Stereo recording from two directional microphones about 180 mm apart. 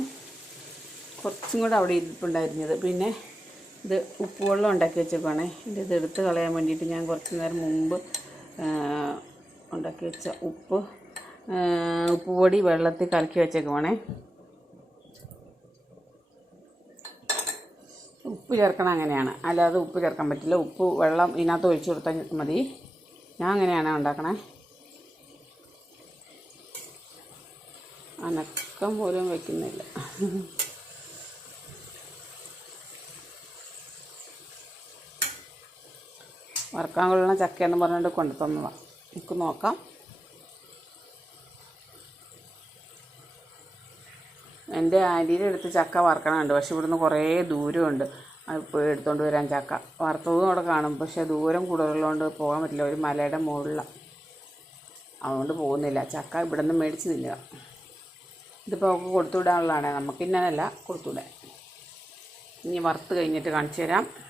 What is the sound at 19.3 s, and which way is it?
Speech, centre (ahead or behind).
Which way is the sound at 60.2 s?
5° right (ahead or behind).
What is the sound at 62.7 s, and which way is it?
Speech, centre (ahead or behind).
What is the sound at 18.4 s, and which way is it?
A woman's voice, 20° right (ahead or behind).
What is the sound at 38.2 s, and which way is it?
Speech, 15° right (ahead or behind).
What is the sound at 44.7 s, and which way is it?
Speech, centre (ahead or behind).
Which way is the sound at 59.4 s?
15° left (ahead or behind).